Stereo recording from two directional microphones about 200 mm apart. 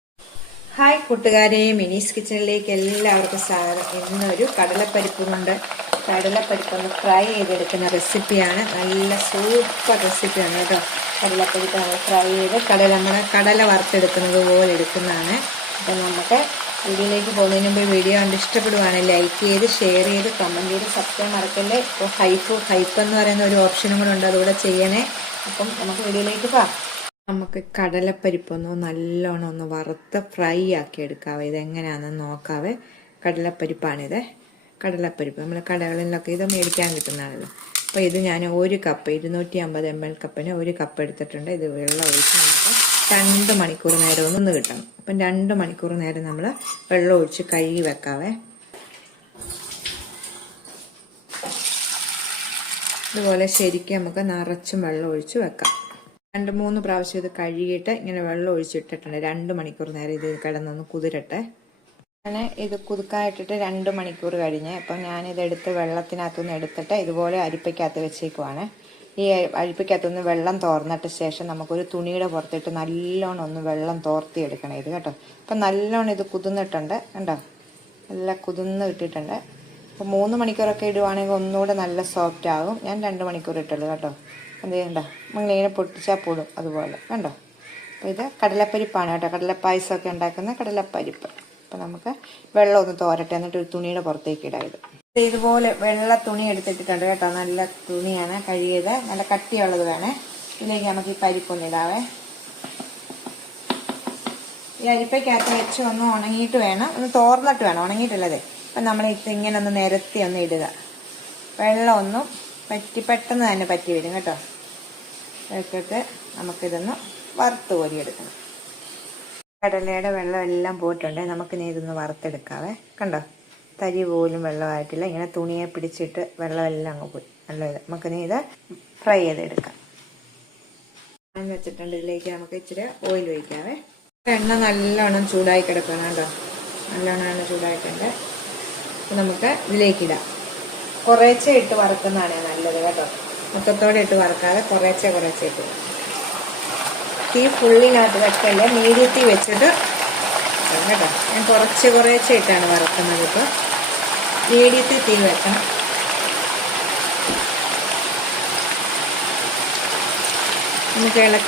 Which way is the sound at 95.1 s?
20° left (ahead or behind).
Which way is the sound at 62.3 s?
5° left (ahead or behind).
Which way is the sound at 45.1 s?
45° left (ahead or behind).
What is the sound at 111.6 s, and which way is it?
Speech, 10° left (ahead or behind).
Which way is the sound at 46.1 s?
45° left (ahead or behind).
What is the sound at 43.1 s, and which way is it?
Speech, 50° left (ahead or behind).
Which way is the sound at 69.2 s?
Centre (ahead or behind).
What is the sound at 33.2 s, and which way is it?
Speech, 45° left (ahead or behind).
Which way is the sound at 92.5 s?
Centre (ahead or behind).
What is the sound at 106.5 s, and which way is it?
Speech, 25° left (ahead or behind).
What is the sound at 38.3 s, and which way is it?
Speech, 45° left (ahead or behind).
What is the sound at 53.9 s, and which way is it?
Speech, 45° left (ahead or behind).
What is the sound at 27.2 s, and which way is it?
Speech, 40° left (ahead or behind).